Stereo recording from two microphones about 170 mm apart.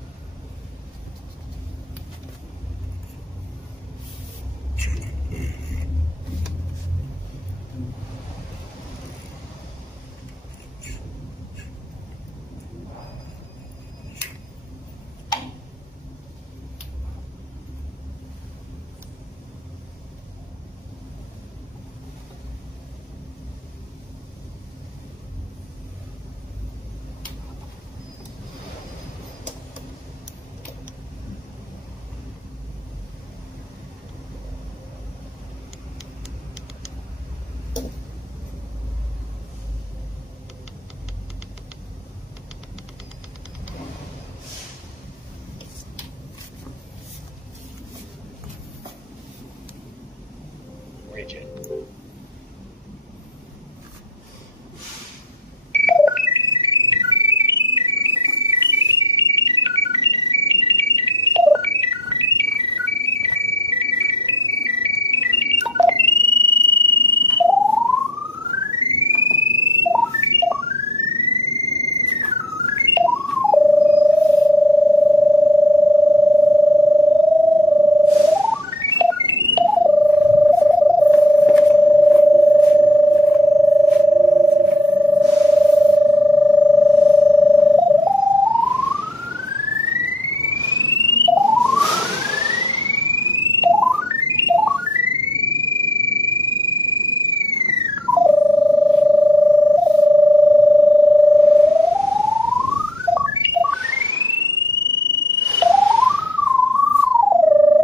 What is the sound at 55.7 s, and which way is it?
Telephone dialing, 5° left (ahead or behind).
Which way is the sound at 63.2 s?
30° right (ahead or behind).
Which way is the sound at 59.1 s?
25° right (ahead or behind).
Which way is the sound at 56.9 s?
25° right (ahead or behind).